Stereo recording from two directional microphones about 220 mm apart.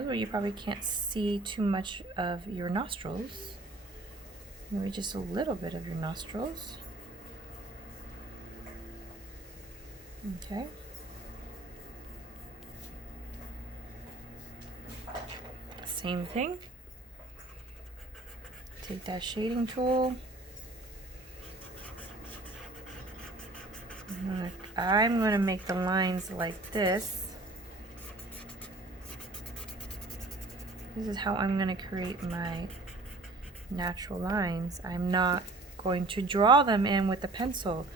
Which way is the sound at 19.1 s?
20° right (ahead or behind).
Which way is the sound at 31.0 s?
20° right (ahead or behind).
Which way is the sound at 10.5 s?
20° right (ahead or behind).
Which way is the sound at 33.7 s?
20° right (ahead or behind).